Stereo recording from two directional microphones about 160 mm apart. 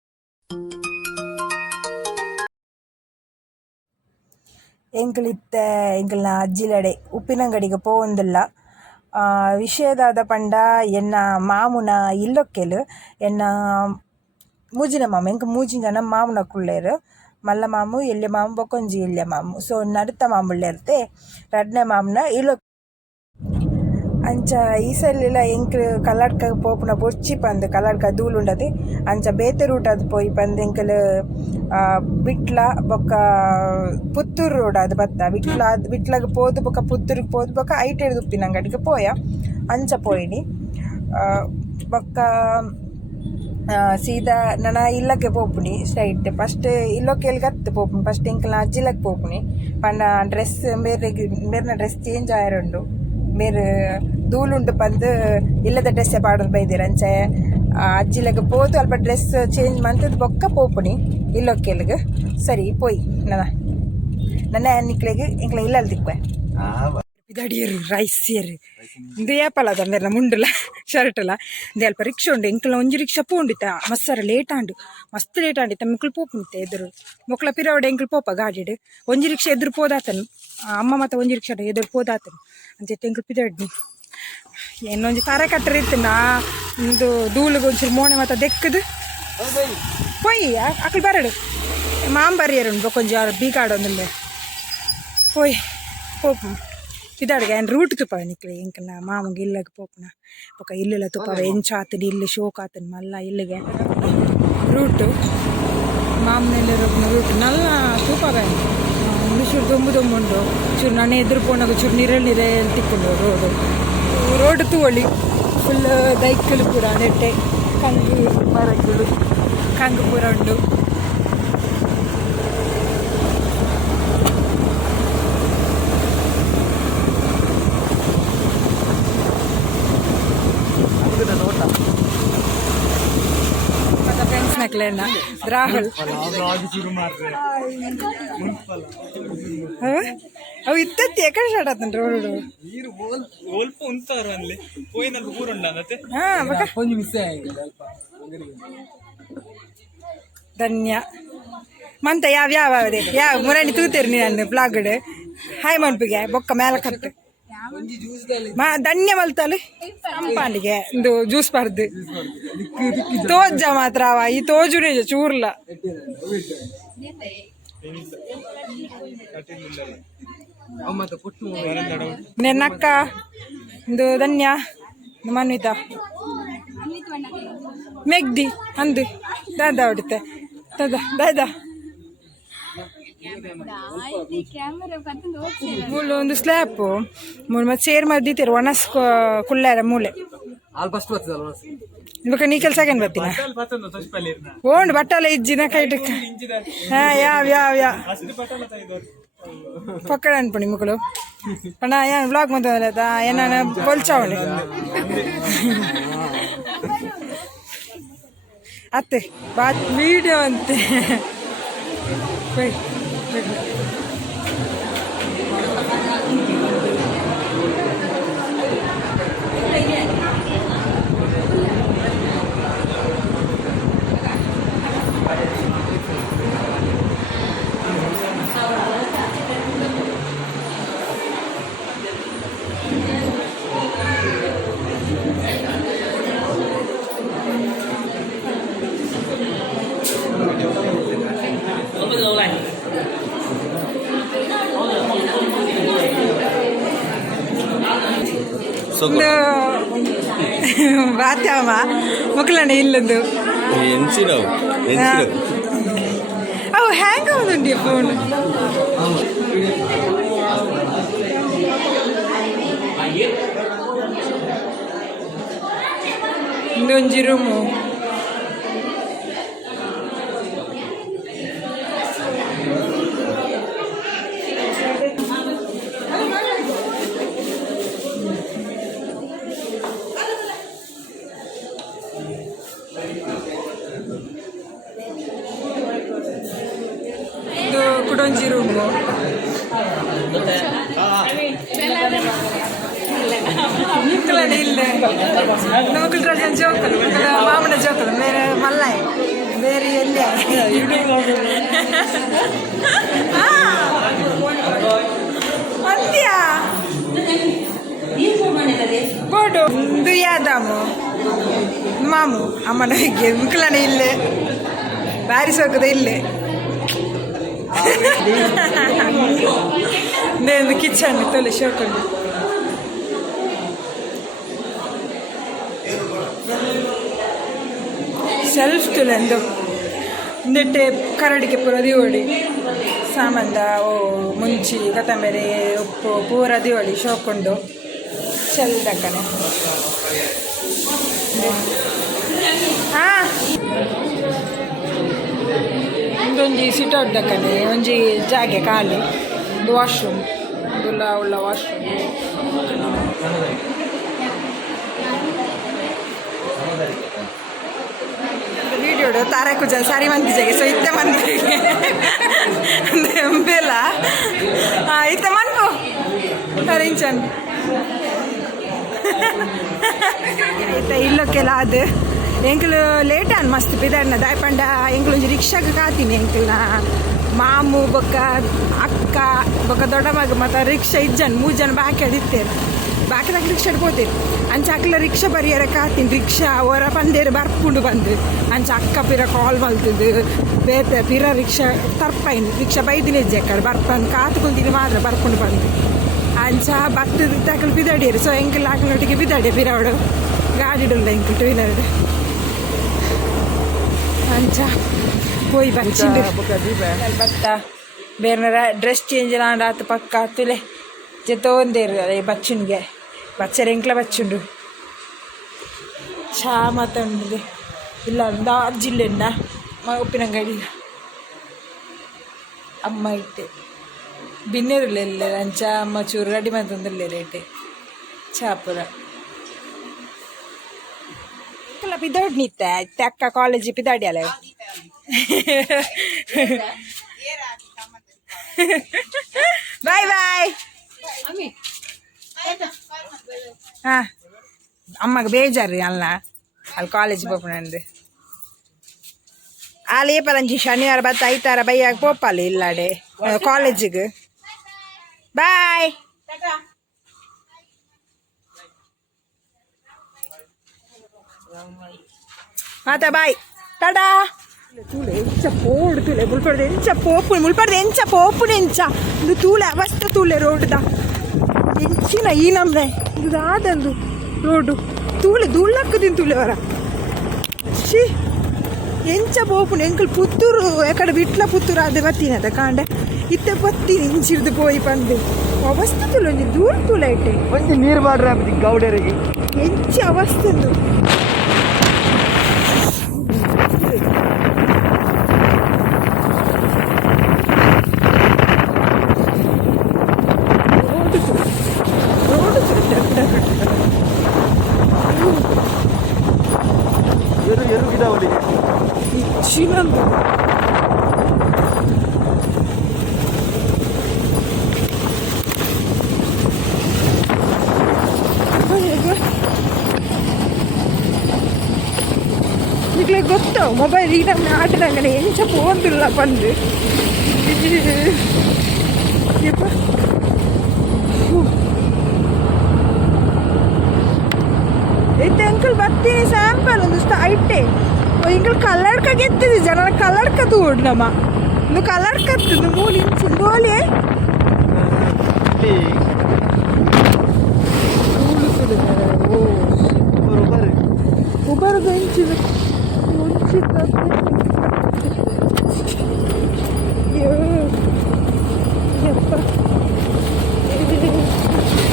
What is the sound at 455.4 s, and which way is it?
A woman's voice, centre (ahead or behind).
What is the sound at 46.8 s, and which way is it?
Speech, 10° right (ahead or behind).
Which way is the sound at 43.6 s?
Centre (ahead or behind).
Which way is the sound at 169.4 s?
65° left (ahead or behind).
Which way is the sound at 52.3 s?
5° right (ahead or behind).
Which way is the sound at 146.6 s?
15° left (ahead or behind).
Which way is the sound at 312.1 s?
Centre (ahead or behind).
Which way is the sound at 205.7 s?
90° left.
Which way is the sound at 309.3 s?
10° left (ahead or behind).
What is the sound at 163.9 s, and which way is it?
A woman's voice, 5° right (ahead or behind).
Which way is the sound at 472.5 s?
25° right (ahead or behind).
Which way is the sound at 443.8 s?
5° left (ahead or behind).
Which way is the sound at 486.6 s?
Centre (ahead or behind).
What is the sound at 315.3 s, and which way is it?
A woman's voice, centre (ahead or behind).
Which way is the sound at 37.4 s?
15° left (ahead or behind).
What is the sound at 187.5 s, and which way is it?
Speech, centre (ahead or behind).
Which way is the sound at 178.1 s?
Centre (ahead or behind).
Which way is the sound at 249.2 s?
Centre (ahead or behind).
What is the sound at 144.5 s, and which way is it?
Speech, 55° left (ahead or behind).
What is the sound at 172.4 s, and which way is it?
A woman's voice, centre (ahead or behind).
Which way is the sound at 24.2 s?
15° right (ahead or behind).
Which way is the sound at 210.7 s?
Centre (ahead or behind).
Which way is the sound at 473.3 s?
15° right (ahead or behind).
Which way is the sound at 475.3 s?
10° right (ahead or behind).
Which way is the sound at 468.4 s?
Centre (ahead or behind).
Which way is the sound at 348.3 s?
5° left (ahead or behind).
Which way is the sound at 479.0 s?
10° right (ahead or behind).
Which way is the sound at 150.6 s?
Centre (ahead or behind).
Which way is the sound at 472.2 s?
5° right (ahead or behind).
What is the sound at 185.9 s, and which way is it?
A woman's voice, centre (ahead or behind).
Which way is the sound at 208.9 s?
Centre (ahead or behind).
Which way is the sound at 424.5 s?
Centre (ahead or behind).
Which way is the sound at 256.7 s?
Centre (ahead or behind).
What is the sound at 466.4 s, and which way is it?
Speech, 15° right (ahead or behind).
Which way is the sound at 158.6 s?
Centre (ahead or behind).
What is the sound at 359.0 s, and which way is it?
A woman's voice, centre (ahead or behind).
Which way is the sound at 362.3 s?
5° left (ahead or behind).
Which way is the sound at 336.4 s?
5° left (ahead or behind).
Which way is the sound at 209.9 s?
15° left (ahead or behind).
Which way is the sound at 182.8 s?
75° left (ahead or behind).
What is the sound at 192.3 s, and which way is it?
Speech, centre (ahead or behind).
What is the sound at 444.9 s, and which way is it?
Speech, 10° right (ahead or behind).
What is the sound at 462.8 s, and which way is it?
Speech, 5° left (ahead or behind).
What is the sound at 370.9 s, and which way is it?
Speech, 15° right (ahead or behind).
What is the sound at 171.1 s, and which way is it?
Speech, 55° left (ahead or behind).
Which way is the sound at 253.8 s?
40° right (ahead or behind).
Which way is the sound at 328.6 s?
5° left (ahead or behind).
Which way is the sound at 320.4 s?
Centre (ahead or behind).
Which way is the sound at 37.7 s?
5° right (ahead or behind).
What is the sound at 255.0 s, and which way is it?
A man's voice, centre (ahead or behind).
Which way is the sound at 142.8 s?
80° left.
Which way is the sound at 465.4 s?
25° right (ahead or behind).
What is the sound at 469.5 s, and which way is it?
Speech, 10° right (ahead or behind).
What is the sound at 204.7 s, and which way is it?
Speech, 65° left (ahead or behind).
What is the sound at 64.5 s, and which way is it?
Speech, centre (ahead or behind).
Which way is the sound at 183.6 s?
15° left (ahead or behind).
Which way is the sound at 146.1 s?
Centre (ahead or behind).